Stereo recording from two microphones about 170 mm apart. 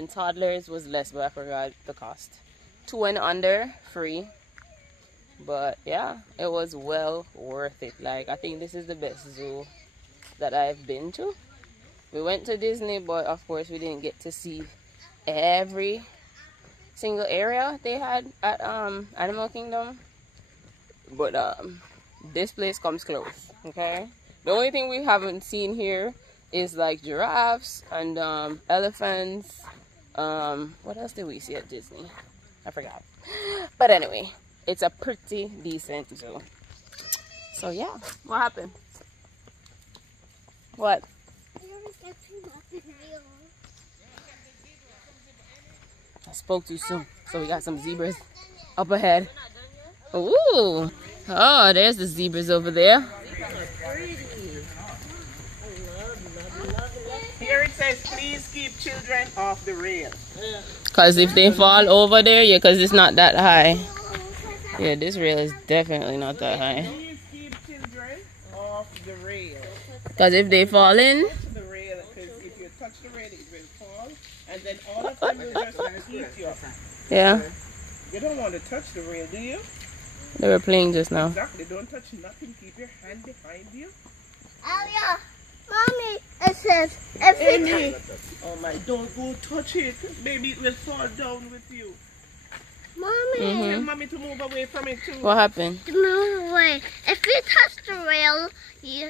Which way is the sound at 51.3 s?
15° right (ahead or behind).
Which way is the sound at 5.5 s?
20° right (ahead or behind).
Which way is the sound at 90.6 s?
55° left (ahead or behind).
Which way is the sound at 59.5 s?
5° left (ahead or behind).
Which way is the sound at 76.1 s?
45° left (ahead or behind).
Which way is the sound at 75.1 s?
10° right (ahead or behind).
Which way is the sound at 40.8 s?
15° right (ahead or behind).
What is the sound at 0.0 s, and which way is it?
Speech, 25° right (ahead or behind).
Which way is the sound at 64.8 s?
80° right.